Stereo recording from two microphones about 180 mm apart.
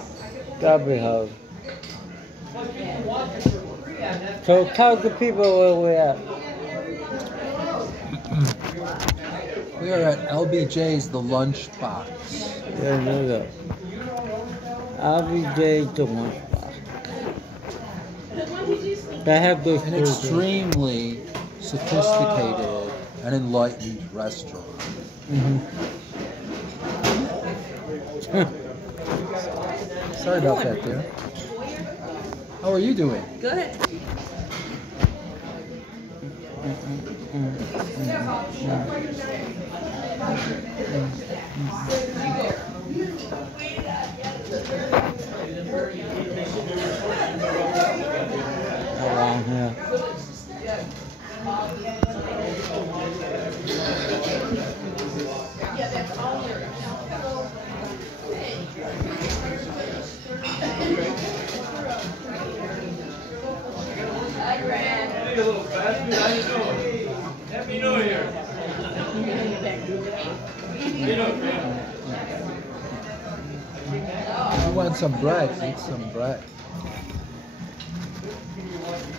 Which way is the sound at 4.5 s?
30° right (ahead or behind).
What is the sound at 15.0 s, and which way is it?
Speech, 35° right (ahead or behind).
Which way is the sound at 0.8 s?
30° right (ahead or behind).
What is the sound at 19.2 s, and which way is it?
Speech, 30° right (ahead or behind).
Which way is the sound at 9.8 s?
5° right (ahead or behind).